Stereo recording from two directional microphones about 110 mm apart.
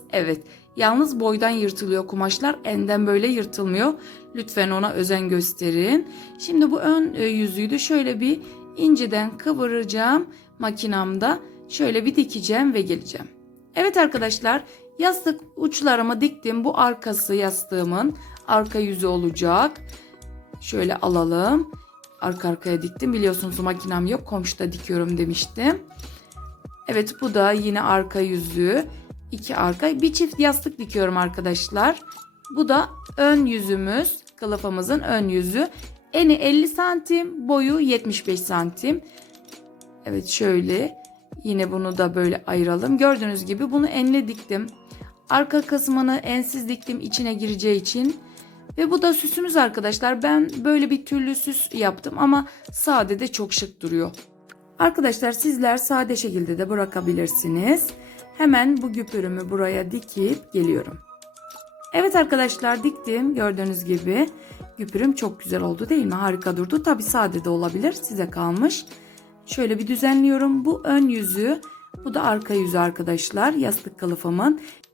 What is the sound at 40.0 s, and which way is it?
A woman's voice, 25° left (ahead or behind).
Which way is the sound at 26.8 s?
25° left (ahead or behind).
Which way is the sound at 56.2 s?
35° left (ahead or behind).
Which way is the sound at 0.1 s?
30° left (ahead or behind).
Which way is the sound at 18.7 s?
25° left (ahead or behind).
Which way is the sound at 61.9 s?
30° left (ahead or behind).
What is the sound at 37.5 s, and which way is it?
Speech, 20° left (ahead or behind).